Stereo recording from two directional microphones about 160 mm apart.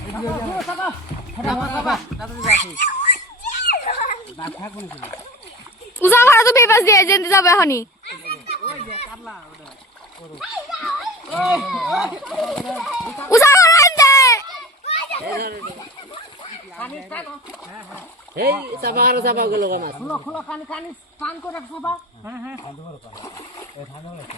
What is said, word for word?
উজা ভাড়া তো বেবাস দিয়ে যেতে যাবে এখনই উজা ভাড়া আনতে এই সাবা আর সাবা গেল মাছ খোলো খোলো কানি কানি স্নান করে সাবা হ্যাঁ হ্যাঁ এই ঠান্ডা লাগে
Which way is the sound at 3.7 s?
50° left (ahead or behind).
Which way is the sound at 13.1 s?
20° left (ahead or behind).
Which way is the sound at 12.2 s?
Centre (ahead or behind).